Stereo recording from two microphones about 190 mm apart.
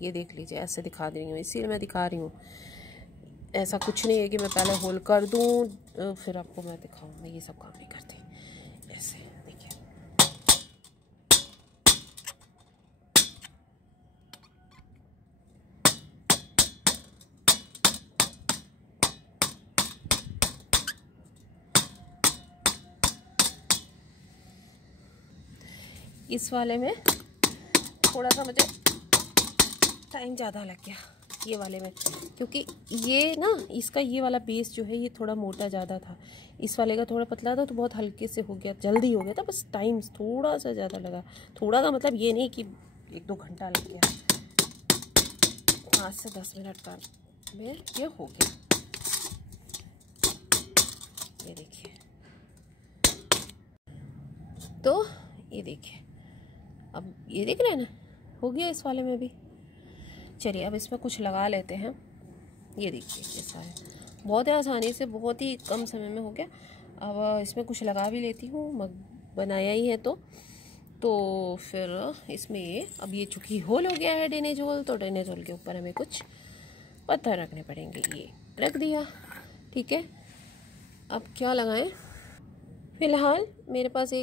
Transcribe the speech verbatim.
ये देख लीजिए ऐसे दिखा रही हूँ, इसीलिए मैं दिखा रही हूँ। ऐसा कुछ नहीं है कि मैं पहले होल कर दूँ फिर आपको मैं दिखाऊँ, मैं ये सब काम नहीं करती। ऐसे देखिए इस वाले में थोड़ा सा मुझे टाइम ज़्यादा लग गया, ये वाले में, क्योंकि ये ना इसका ये वाला बेस जो है ये थोड़ा मोटा ज़्यादा था, इस वाले का थोड़ा पतला था तो बहुत हल्के से हो गया, जल्दी हो गया था, बस टाइम थोड़ा सा ज़्यादा लगा। थोड़ा का मतलब ये नहीं कि एक दो घंटा लग गया, पाँच से दस मिनट का में ये हो गया। ये देखिए, तो ये देखिए अब ये देख रहे हैं ना, हो गया इस वाले में भी। चलिए अब इसमें कुछ लगा लेते हैं। ये देखिए कैसा है, बहुत ही आसानी से बहुत ही कम समय में हो गया। अब इसमें कुछ लगा भी लेती हूँ, मग बनाया ही है तो तो फिर इसमें अब ये चूँकि होल हो गया है डेनेज होल, तो डेनेज होल के ऊपर हमें कुछ पत्थर रखने पड़ेंगे। ये रख दिया, ठीक है। अब क्या लगाएं? फ़िलहाल मेरे पास एक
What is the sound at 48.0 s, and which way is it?
A woman's voice, 25° left (ahead or behind).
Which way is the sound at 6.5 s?
30° left (ahead or behind).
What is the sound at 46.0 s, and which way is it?
A woman's voice, 25° left (ahead or behind).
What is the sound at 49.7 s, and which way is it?
Typewriter, centre (ahead or behind).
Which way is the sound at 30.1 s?
30° left (ahead or behind).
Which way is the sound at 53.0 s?
Centre (ahead or behind).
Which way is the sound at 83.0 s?
30° left (ahead or behind).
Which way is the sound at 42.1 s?
25° left (ahead or behind).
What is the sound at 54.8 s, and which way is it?
A woman's voice, 20° left (ahead or behind).